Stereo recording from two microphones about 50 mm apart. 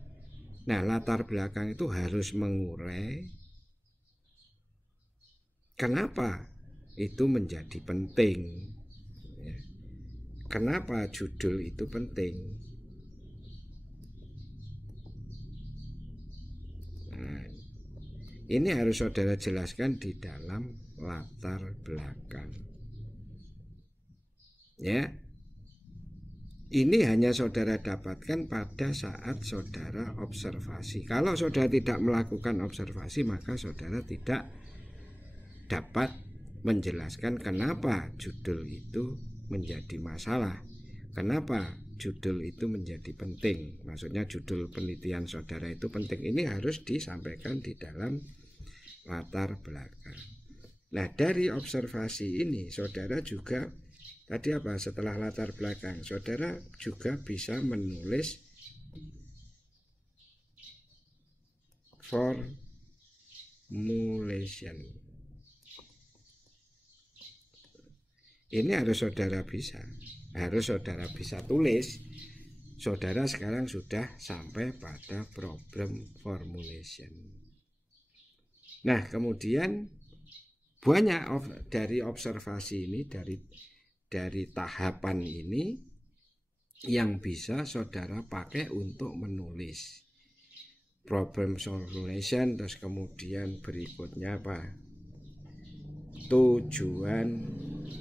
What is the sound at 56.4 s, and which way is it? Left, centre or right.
Speech, centre.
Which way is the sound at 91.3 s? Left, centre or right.
Centre.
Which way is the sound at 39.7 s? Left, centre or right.
Centre.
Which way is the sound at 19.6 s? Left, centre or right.
Centre.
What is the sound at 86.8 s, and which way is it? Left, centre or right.
Speech, centre.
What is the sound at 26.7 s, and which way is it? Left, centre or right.
Speech, centre.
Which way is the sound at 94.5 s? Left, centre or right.
Left.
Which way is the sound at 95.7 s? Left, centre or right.
Right.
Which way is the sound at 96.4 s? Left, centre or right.
Centre.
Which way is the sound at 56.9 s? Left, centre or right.
Centre.